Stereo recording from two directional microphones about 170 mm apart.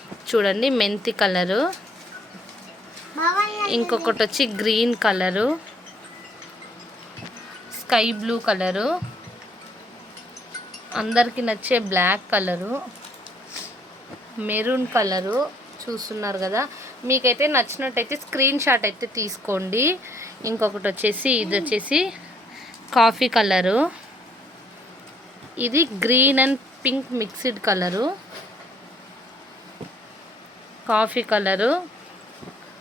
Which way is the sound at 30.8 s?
10° right (ahead or behind).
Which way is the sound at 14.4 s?
10° right (ahead or behind).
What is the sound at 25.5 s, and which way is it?
Speech, 15° right (ahead or behind).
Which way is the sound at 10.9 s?
5° right (ahead or behind).